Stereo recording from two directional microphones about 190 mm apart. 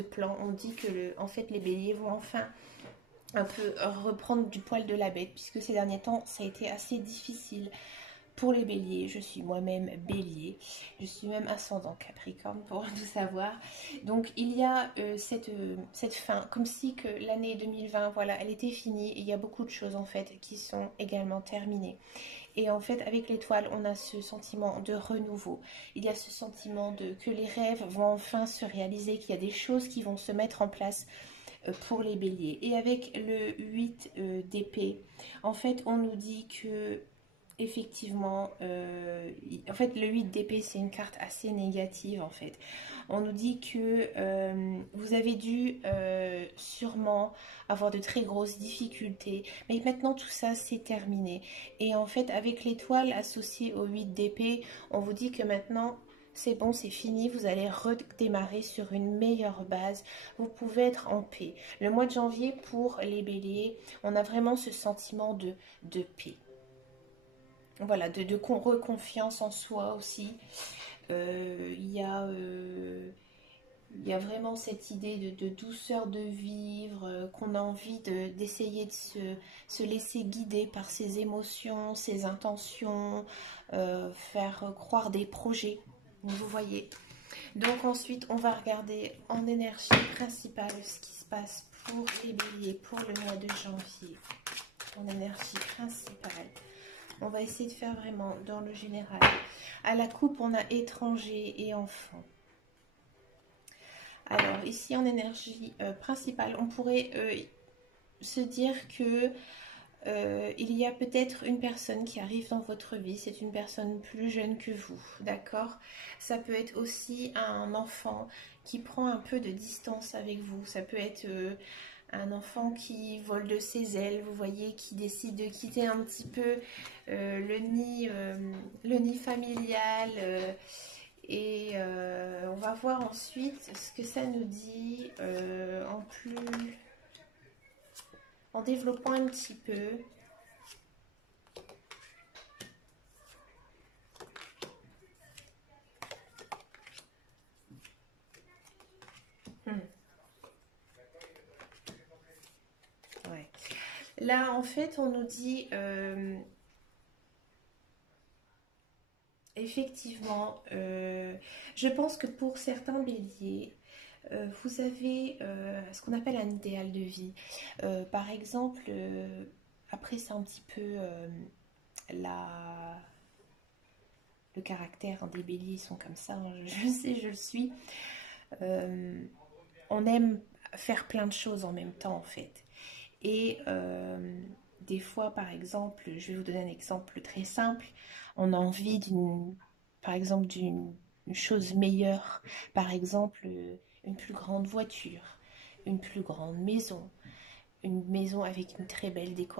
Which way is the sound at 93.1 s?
10° right (ahead or behind).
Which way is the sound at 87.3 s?
50° right (ahead or behind).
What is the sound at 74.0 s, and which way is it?
Speech, 30° right (ahead or behind).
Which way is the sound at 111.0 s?
35° right (ahead or behind).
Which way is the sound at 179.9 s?
40° right (ahead or behind).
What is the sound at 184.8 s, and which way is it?
Speech, 40° right (ahead or behind).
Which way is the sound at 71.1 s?
30° right (ahead or behind).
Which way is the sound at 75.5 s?
30° right (ahead or behind).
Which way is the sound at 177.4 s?
35° right (ahead or behind).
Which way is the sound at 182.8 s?
40° right (ahead or behind).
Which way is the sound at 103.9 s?
35° right (ahead or behind).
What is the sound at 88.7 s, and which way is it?
Speech, 40° right (ahead or behind).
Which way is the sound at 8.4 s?
30° right (ahead or behind).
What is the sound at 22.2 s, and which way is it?
Speech, 35° right (ahead or behind).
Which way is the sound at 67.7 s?
35° right (ahead or behind).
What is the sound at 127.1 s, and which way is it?
Speech, 50° right (ahead or behind).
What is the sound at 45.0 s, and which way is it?
Speech, 35° right (ahead or behind).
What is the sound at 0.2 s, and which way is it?
Speech, 45° right (ahead or behind).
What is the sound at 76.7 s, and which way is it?
Speech, 35° right (ahead or behind).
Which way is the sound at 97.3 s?
40° right (ahead or behind).